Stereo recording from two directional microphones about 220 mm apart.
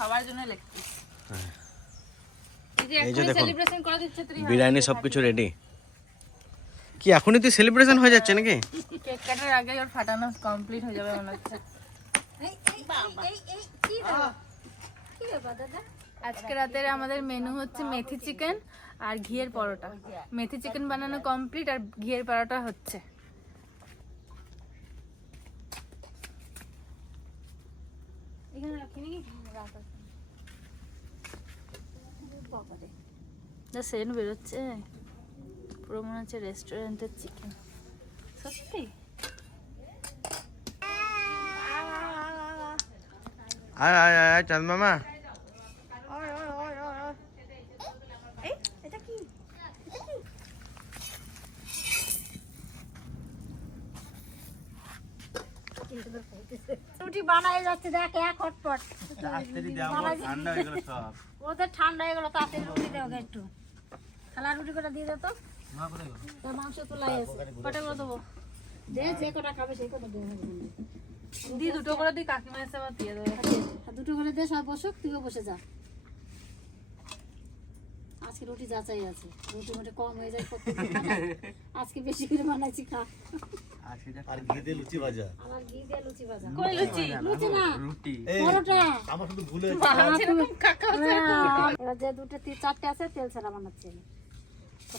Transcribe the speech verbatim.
খাবার জন্য leg piece. এই যে দেখো সেলিব্রেশন করে দিচ্ছে ত্রিহান, বিরিয়ানি সবকিছু রেডি। কি এখনই তো সেলিব্রেশন হয়ে যাচ্ছে নাকি? কেক কাটার আগে ওর ফাটানো কমপ্লিট হয়ে যাবে মনে হচ্ছে। এই এই এই এই কি দাও কি ব্যাপার দাদা? আজকে রাতের আমাদের মেনু হচ্ছে মেথি চিকেন আর ঘিয়ের পরোটা। মেথি চিকেন বানানো কমপ্লিট আর ঘিয়ের পরোটা হচ্ছে। এখানে রাখি নাকি রাত আছে বাবা রে, যা সেন্ট বেরোচ্ছে পুরো মনে হচ্ছে রেস্টুরেন্টের চিকেন। সত্যি আয় আয় আয় চাঁদ মামা। রুটি বানাই যাচ্ছে দেখ এক হটপট, ঠান্ডা হয়ে গেল সব, ওদের ঠান্ডা হয়ে গেল। তাড়াতাড়ি রুটি দাও একটু, থালা রুটি করে দিয়ে দাও তো। মাংস তোলাই আছে কটা করে দেবো? দে যে কটা খাবে সেই কটা দেবো। দি দুটো করে দিই, কাকিমা এসে আবার দিয়ে দেবো। দুটো করে দে, সব বসুক, তুইও বসে যা। আজকে রুটি যাচাই আছে, রুটি মোটে কম হয়ে যায় আজকে বেশি করে বানাইছি খা। আর ঘি দিয়ে লুচি ভাজা, আমার ঘি দিয়ে লুচি ভাজা। কই লুচি? লুচি না রুটি, পরোটা। আমার শুধু ভুলে যাচ্ছে, এরকম কাকা হচ্ছে। এরা যে দুটো তিন চারটে আছে তেল ছাড়া বানাচ্ছে।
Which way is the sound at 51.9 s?
10° left (ahead or behind).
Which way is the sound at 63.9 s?
5° right (ahead or behind).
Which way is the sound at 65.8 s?
Centre (ahead or behind).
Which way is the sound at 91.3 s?
5° left (ahead or behind).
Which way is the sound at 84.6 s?
35° left (ahead or behind).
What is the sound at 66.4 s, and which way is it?
Speech, 20° right (ahead or behind).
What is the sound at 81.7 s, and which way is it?
Speech, 25° right (ahead or behind).